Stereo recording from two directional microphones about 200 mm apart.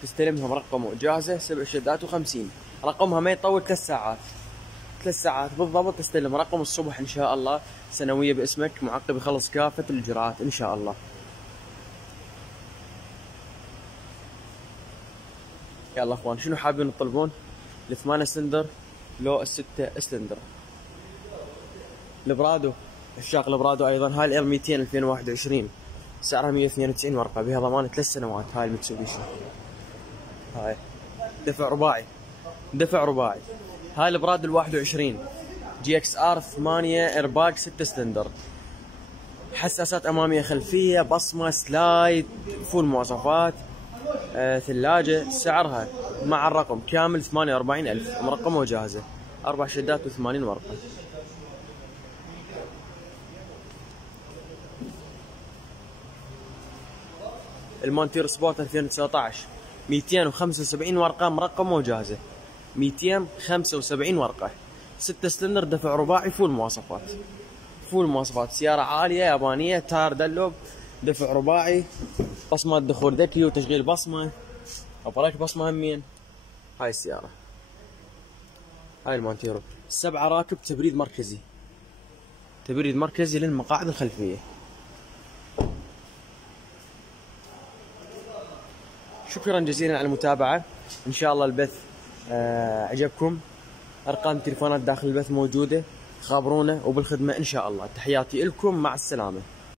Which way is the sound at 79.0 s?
15° left (ahead or behind).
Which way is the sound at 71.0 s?
40° left (ahead or behind).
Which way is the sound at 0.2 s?
5° left (ahead or behind).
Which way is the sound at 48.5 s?
15° left (ahead or behind).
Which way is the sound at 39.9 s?
10° left (ahead or behind).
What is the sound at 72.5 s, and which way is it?
A man's voice, 30° left (ahead or behind).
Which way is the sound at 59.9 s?
Centre (ahead or behind).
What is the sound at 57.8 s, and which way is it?
A man's voice, 15° left (ahead or behind).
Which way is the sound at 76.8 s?
10° left (ahead or behind).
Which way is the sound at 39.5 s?
10° left (ahead or behind).